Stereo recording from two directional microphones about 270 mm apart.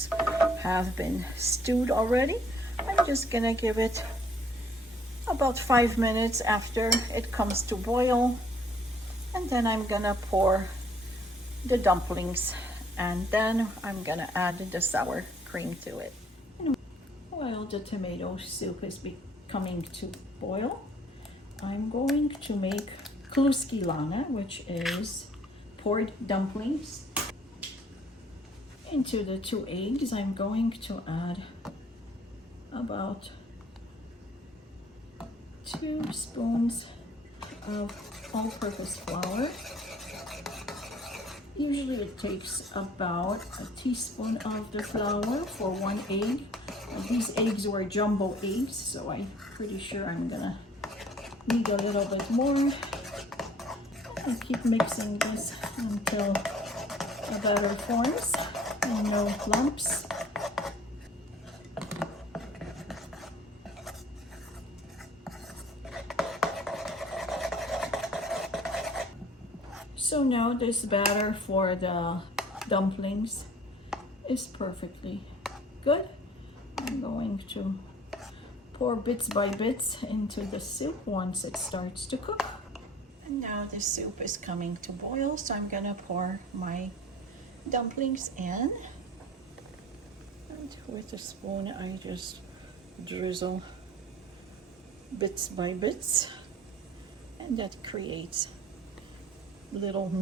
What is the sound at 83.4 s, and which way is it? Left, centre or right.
A woman's voice, right.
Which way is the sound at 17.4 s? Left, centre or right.
Centre.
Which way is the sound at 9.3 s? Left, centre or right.
Centre.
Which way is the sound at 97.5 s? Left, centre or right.
Centre.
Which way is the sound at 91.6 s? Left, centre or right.
Centre.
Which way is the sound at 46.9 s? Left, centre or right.
Centre.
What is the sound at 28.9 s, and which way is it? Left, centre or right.
A woman's voice, left.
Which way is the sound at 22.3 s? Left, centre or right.
Centre.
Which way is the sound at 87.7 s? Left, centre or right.
Right.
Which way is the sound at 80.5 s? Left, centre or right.
Centre.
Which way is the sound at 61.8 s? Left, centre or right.
Centre.